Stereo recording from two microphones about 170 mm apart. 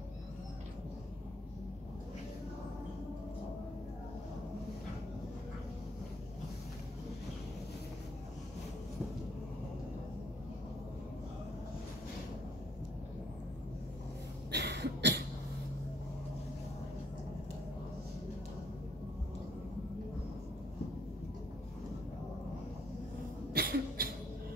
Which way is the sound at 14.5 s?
90° right.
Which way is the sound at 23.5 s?
65° right (ahead or behind).